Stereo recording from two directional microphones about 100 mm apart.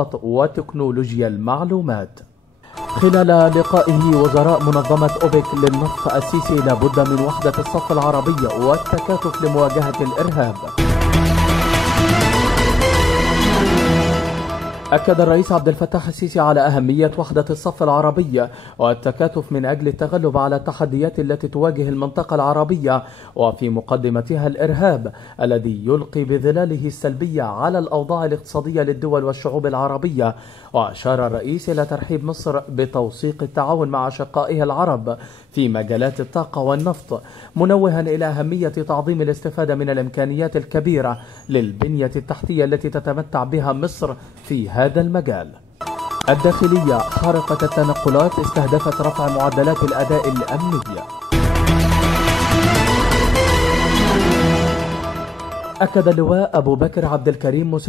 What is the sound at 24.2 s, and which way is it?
Speech, 45° left (ahead or behind).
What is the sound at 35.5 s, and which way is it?
Speech, 60° left (ahead or behind).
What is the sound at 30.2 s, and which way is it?
Speech, 55° left (ahead or behind).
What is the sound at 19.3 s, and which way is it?
Speech, 40° left (ahead or behind).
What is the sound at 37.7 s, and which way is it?
Speech, 40° left (ahead or behind).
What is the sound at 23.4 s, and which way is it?
Speech, 55° left (ahead or behind).